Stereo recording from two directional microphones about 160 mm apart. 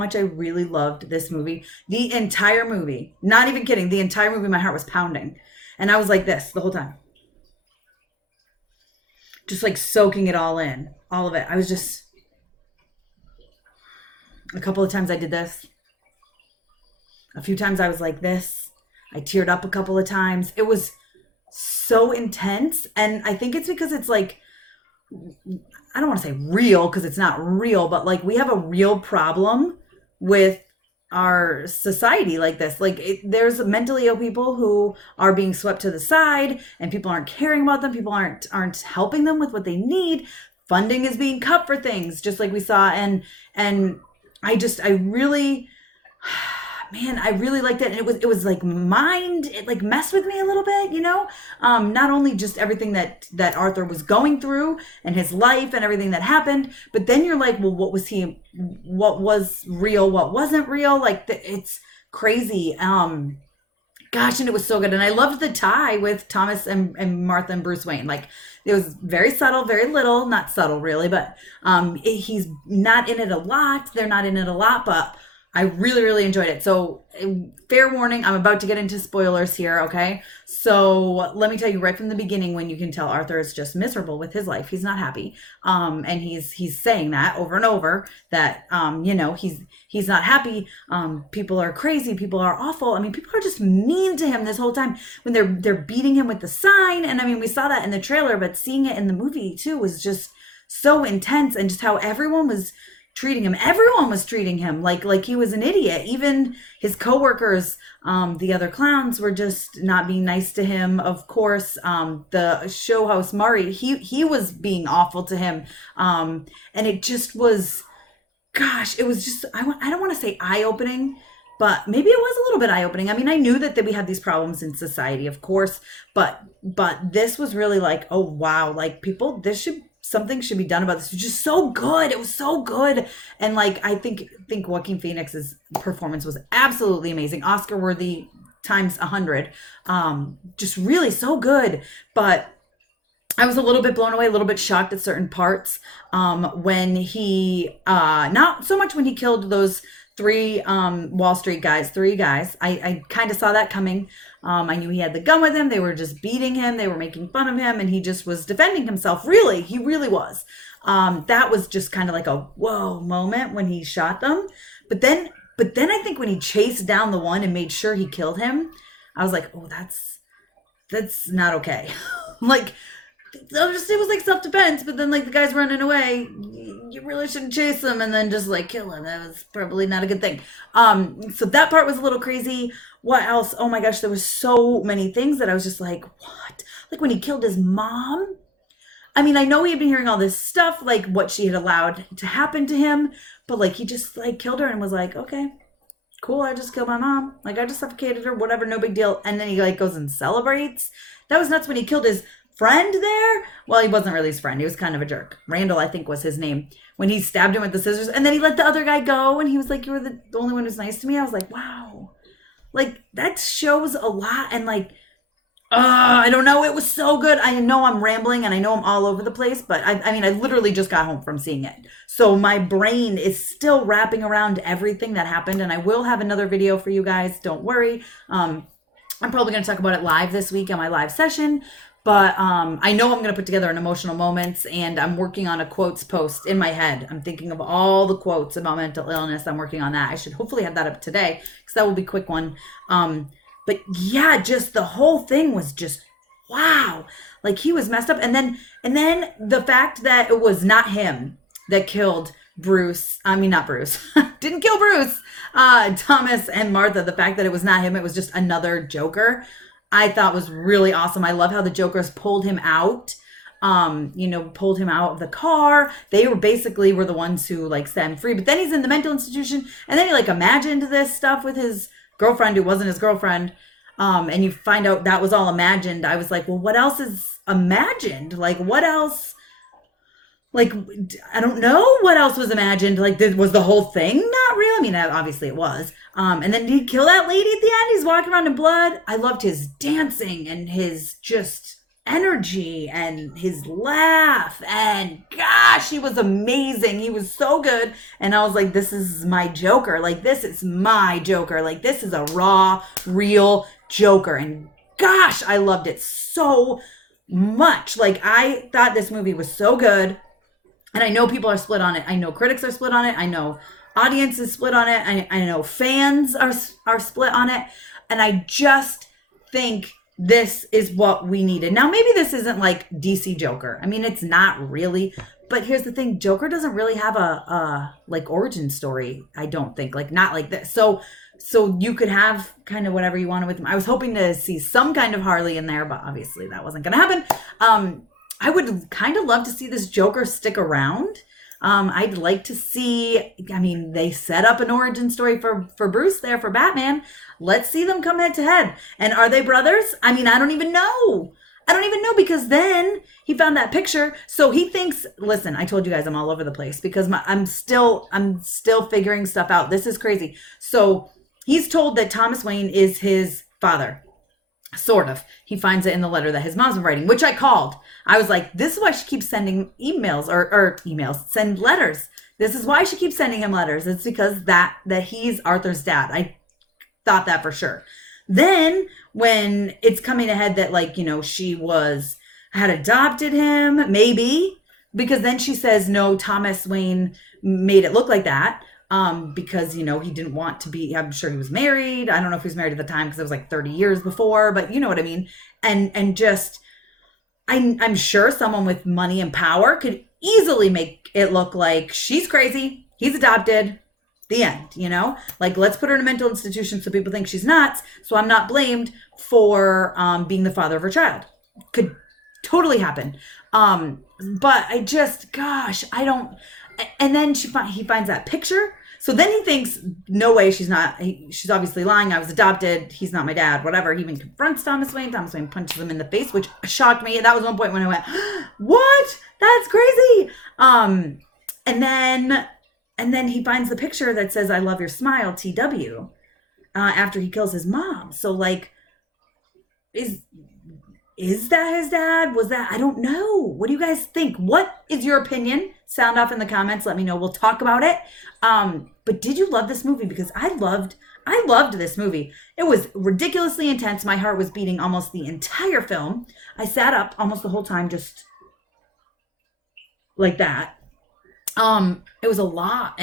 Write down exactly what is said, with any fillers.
much I really loved this movie. The entire movie, not even kidding, the entire movie, my heart was pounding. And I was like this the whole time. Just like soaking it all in. All of it. I was just... A couple of times I did this. A few times I was like this. I teared up a couple of times. It was so intense. And I think it's because it's like... I don't want to say real because it's not real, but like we have a real problem with our society like this. Like it, there's mentally ill people who are being swept to the side and people aren't caring about them. People aren't aren't helping them with what they need. Funding is being cut for things just like we saw. And and I just I really man, I really liked it. And it was it was like mind, it like messed with me a little bit, you know? Um, not only just everything that that Arthur was going through and his life and everything that happened, but then you're like, well, what was he, what was real, what wasn't real? Like the, it's crazy. Um, gosh, and it was so good. And I loved the tie with Thomas and, and Martha and Bruce Wayne. Like it was very subtle, very little, not subtle really, but um, it, he's not in it a lot. They're not in it a lot, but I really, really enjoyed it. So fair warning, I'm about to get into spoilers here, okay? So let me tell you right from the beginning when you can tell Arthur is just miserable with his life. He's not happy. Um, and he's he's saying that over and over that, um, you know, he's he's not happy. Um, people are crazy. People are awful. I mean, people are just mean to him this whole time when they're they're beating him with the sign. And I mean, we saw that in the trailer, but seeing it in the movie too was just so intense, and just how everyone was treating him. Everyone was treating him like like he was an idiot. Even his coworkers, um, the other clowns, were just not being nice to him. Of course, um, the show host Murray, he he was being awful to him, um, and it just was, gosh, it was just I I don't want to say eye opening, but maybe it was a little bit eye opening. I mean, I knew that that we had these problems in society, of course, but but this was really like, oh wow, like people, this should. Something should be done about this. It was just so good. It was so good. And like, I think, think Joaquin Phoenix's performance was absolutely amazing. Oscar worthy times a hundred. Um, just really so good. But I was a little bit blown away, a little bit shocked at certain parts. Um, when he, uh, not so much when he killed those three, um, Wall Street guys, three guys. I, I kind of saw that coming. Um, I knew he had the gun with him. They were just beating him. They were making fun of him. And he just was defending himself. Really, he really was. Um, that was just kind of like a whoa moment when he shot them. But then, but then I think when he chased down the one and made sure he killed him, I was like, oh, that's, that's not okay. Like, it was like self-defense, but then like the guy's running away, you really shouldn't chase him and then just like kill him. That was probably not a good thing. Um, so that part was a little crazy. What else? Oh my gosh, there was so many things that I was just like, what? Like when he killed his mom. I mean, I know he had been hearing all this stuff, like what she had allowed to happen to him, but like he just like killed her and was like, okay, cool, I just killed my mom. Like I just suffocated her, whatever, no big deal. And then he like goes and celebrates. That was nuts when he killed his friend there. Well, he wasn't really his friend. He was kind of a jerk. Randall, I think, was his name. When he stabbed him with the scissors, and then he let the other guy go, and he was like, "You were the, the only one who's nice to me." I was like, "Wow, like that shows a lot." And like, uh, I don't know, it was so good. I know I'm rambling, and I know I'm all over the place, but I, I mean, I literally just got home from seeing it, so my brain is still wrapping around everything that happened. And I will have another video for you guys. Don't worry. Um, I'm probably going to talk about it live this week on my live session. But um, I know I'm going to put together an emotional moments, and I'm working on a quotes post in my head. I'm thinking of all the quotes about mental illness. I'm working on that. I should hopefully have that up today because that will be a quick one. Um, but yeah, just the whole thing was just wow, like he was messed up. And then, and then the fact that it was not him that killed Bruce, I mean, not Bruce, didn't kill Bruce, uh, Thomas and Martha, the fact that it was not him, it was just another Joker, I thought was really awesome. I love how the Jokers pulled him out, um, you know, pulled him out of the car. They were basically were the ones who like set him free, but then he's in the mental institution, and then he like imagined this stuff with his girlfriend who wasn't his girlfriend. Um, and you find out that was all imagined. I was like, well, what else is imagined? Like, what else? Like, I don't know what else was imagined. Like, was the whole thing not real? I mean, obviously it was. Um, and then did he kill that lady at the end? He's walking around in blood. I loved his dancing and his just energy and his laugh. And gosh, he was amazing. He was so good. And I was like, this is my Joker. Like, this is my Joker. Like, this is a raw, real Joker. And gosh, I loved it so much. Like, I thought this movie was so good. And I know people are split on it. I know critics are split on it. I know audience is split on it. I, I know fans are are split on it. And I just think this is what we needed. Now, maybe this isn't like D C Joker. I mean, it's not really. But here's the thing. Joker doesn't really have a, a like origin story, I don't think. Like, not like this. So, so you could have kind of whatever you wanted with him. I was hoping to see some kind of Harley in there, but obviously that wasn't going to happen. Um, I would kind of love to see this Joker stick around. Um, I'd like to see, I mean, they set up an origin story for, for Bruce there for Batman. Let's see them come head to head. And are they brothers? I mean, I don't even know. I don't even know, because then he found that picture. So he thinks, listen, I told you guys I'm all over the place because my, I'm still, I'm still figuring stuff out. This is crazy. So he's told that Thomas Wayne is his father. Sort of. He finds it in the letter that his mom's been writing, which I called. I was like, this is why she keeps sending emails or, or emails, send letters. This is why she keeps sending him letters. It's because that, that he's Arthur's dad. I thought that for sure. Then when it's coming ahead that, like, you know, she was, had adopted him, maybe, because then she says, no, Thomas Wayne made it look like that. Um, because, you know, he didn't want to be, I'm sure he was married. I don't know if he was married at the time because it was like thirty years before, but you know what I mean? And, and just, I'm, I'm sure someone with money and power could easily make it look like she's crazy. He's adopted. The end, you know, like, let's put her in a mental institution so people think she's nuts. So I'm not blamed for, um, being the father of her child. Could totally happen. Um, but I just, gosh, I don't, and then she find, he finds that picture. So then he thinks, no way, she's not, he, she's obviously lying. I was adopted. He's not my dad, whatever. He even confronts Thomas Wayne. Thomas Wayne punches him in the face, which shocked me. That was one point when I went, what? That's crazy. Um, and then, and then he finds the picture that says, I love your smile, T W, uh, after he kills his mom. So like, is, is that his dad? Was that, I don't know. What do you guys think? What is your opinion? Sound off in the comments. Let me know. We'll talk about it. Um, but did you love this movie? Because I loved, I loved this movie. It was ridiculously intense. My heart was beating almost the entire film. I sat up almost the whole time, just like that. Um, it was a lot.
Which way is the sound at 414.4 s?
10° left (ahead or behind).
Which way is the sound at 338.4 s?
5° left (ahead or behind).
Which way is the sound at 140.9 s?
10° left (ahead or behind).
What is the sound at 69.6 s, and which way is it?
Speech, 5° left (ahead or behind).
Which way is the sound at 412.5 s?
10° left (ahead or behind).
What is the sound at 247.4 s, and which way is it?
Speech, 10° left (ahead or behind).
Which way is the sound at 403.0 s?
5° left (ahead or behind).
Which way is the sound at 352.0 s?
10° left (ahead or behind).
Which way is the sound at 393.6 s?
10° left (ahead or behind).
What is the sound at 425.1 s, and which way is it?
Speech, 10° left (ahead or behind).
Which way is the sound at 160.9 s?
10° left (ahead or behind).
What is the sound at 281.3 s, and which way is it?
A woman's voice, 10° left (ahead or behind).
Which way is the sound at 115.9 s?
10° left (ahead or behind).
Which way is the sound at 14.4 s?
10° left (ahead or behind).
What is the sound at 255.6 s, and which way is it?
Speech, 10° left (ahead or behind).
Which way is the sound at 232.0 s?
10° left (ahead or behind).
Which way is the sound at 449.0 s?
10° left (ahead or behind).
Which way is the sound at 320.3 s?
10° left (ahead or behind).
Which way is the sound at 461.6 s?
5° left (ahead or behind).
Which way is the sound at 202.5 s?
10° left (ahead or behind).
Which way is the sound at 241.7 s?
10° left (ahead or behind).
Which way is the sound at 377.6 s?
15° left (ahead or behind).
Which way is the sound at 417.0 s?
10° left (ahead or behind).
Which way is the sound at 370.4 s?
15° left (ahead or behind).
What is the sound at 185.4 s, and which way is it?
Speech, 5° left (ahead or behind).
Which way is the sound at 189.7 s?
10° left (ahead or behind).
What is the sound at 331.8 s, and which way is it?
Speech, 10° left (ahead or behind).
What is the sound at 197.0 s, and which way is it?
A woman's voice, 10° left (ahead or behind).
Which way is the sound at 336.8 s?
10° left (ahead or behind).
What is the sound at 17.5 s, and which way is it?
Speech, 10° left (ahead or behind).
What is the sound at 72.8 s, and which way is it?
Speech, 10° left (ahead or behind).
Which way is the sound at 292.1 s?
5° left (ahead or behind).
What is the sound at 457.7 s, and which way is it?
Speech, 20° left (ahead or behind).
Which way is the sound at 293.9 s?
10° left (ahead or behind).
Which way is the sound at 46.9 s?
10° left (ahead or behind).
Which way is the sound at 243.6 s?
5° left (ahead or behind).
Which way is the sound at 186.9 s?
10° left (ahead or behind).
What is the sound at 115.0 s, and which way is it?
Speech, 5° left (ahead or behind).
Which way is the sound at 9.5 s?
5° left (ahead or behind).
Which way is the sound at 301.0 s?
10° left (ahead or behind).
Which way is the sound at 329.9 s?
5° left (ahead or behind).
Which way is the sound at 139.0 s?
10° left (ahead or behind).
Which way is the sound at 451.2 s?
10° left (ahead or behind).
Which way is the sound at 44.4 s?
5° left (ahead or behind).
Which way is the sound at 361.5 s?
5° left (ahead or behind).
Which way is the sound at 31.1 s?
10° left (ahead or behind).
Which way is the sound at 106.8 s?
10° left (ahead or behind).